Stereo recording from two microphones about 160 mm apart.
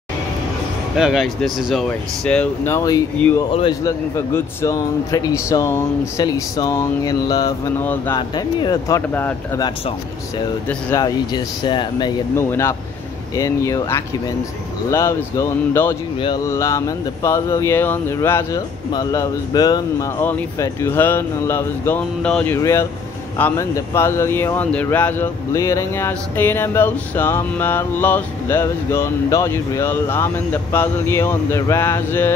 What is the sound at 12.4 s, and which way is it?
Speech, 15° left (ahead or behind).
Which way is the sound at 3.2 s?
10° left (ahead or behind).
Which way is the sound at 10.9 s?
25° left (ahead or behind).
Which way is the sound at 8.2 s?
25° left (ahead or behind).